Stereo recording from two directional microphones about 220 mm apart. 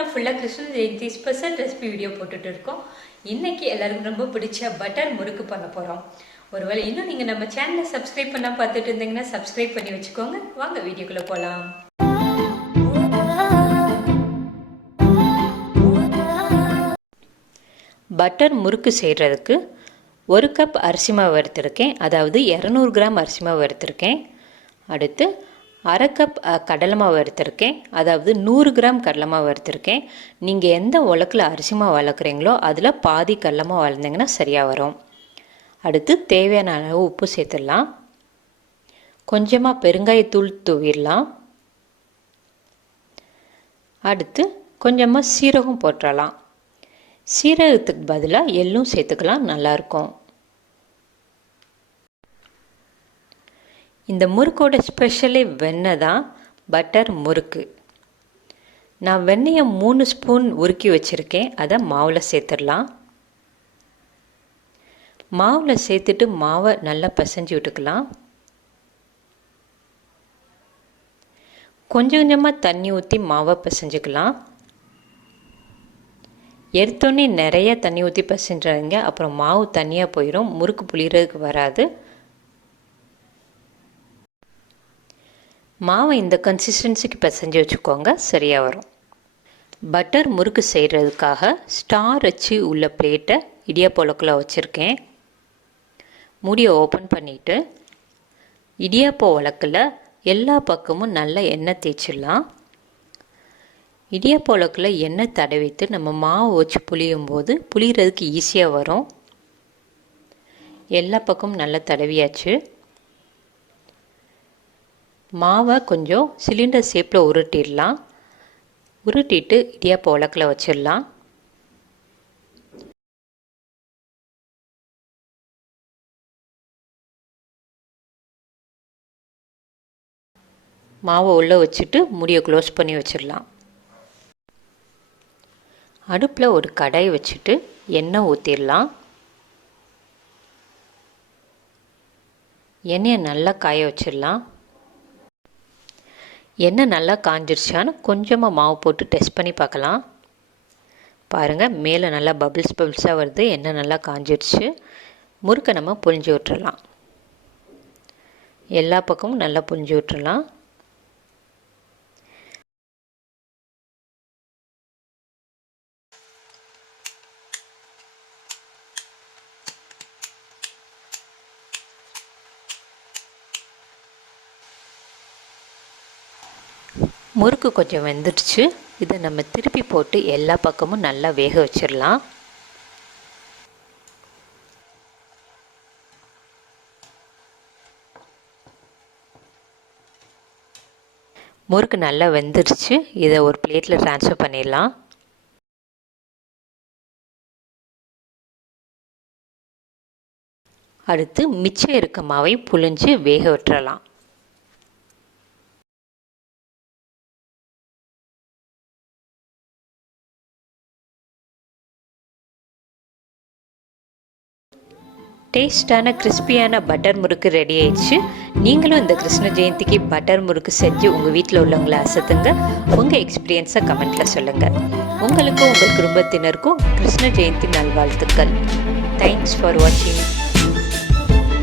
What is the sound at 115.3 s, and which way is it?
A woman's voice, 35° right (ahead or behind).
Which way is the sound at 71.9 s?
40° right (ahead or behind).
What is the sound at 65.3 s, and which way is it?
Speech, 40° right (ahead or behind).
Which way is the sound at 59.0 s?
35° right (ahead or behind).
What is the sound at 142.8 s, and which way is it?
Speech, 35° right (ahead or behind).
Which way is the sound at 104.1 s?
40° right (ahead or behind).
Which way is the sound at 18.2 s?
35° right (ahead or behind).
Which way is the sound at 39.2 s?
30° right (ahead or behind).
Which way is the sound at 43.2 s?
30° right (ahead or behind).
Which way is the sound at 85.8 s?
40° right (ahead or behind).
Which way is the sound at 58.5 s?
35° right (ahead or behind).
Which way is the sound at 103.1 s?
35° right (ahead or behind).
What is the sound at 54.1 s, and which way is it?
Speech, 40° right (ahead or behind).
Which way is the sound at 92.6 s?
40° right (ahead or behind).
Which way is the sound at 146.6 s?
40° right (ahead or behind).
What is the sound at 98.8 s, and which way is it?
A woman's voice, 40° right (ahead or behind).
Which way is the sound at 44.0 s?
30° right (ahead or behind).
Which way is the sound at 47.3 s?
30° right (ahead or behind).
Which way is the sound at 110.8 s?
35° right (ahead or behind).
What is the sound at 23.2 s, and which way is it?
A woman's voice, 35° right (ahead or behind).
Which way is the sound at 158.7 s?
40° right (ahead or behind).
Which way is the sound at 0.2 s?
Centre (ahead or behind).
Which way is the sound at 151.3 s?
40° right (ahead or behind).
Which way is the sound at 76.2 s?
35° right (ahead or behind).